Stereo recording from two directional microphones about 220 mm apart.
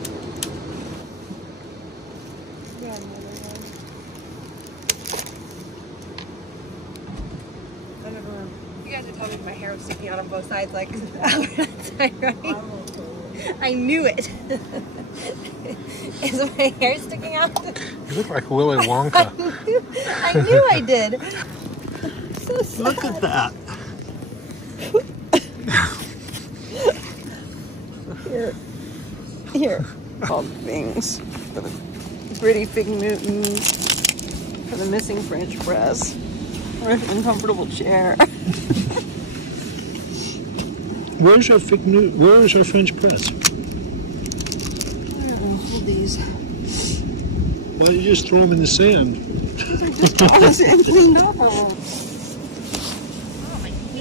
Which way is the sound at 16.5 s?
45° right (ahead or behind).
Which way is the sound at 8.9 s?
45° right (ahead or behind).